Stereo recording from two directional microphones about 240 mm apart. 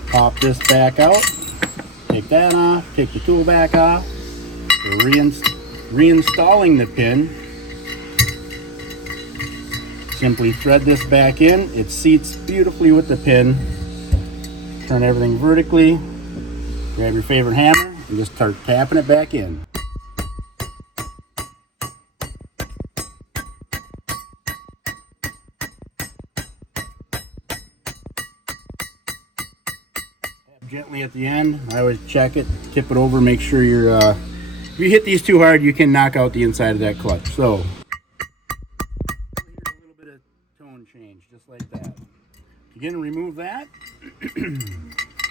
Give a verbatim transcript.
Pop this back out, take that off, take the tool back off. Reinst reinstalling the pin. Simply thread this back in. It seats beautifully with the pin. Turn everything vertically. Grab your favorite hammer and just start tapping it back in. Tap gently at the end. I always check it, tip it over, make sure you're, uh, if you hit these too hard, you can knock out the inside of that clutch. So, change just like that. Again, remove that.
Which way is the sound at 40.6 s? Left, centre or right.
Centre.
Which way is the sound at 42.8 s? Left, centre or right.
Centre.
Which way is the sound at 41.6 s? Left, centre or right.
Centre.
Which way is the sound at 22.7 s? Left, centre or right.
Centre.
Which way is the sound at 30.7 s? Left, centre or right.
Right.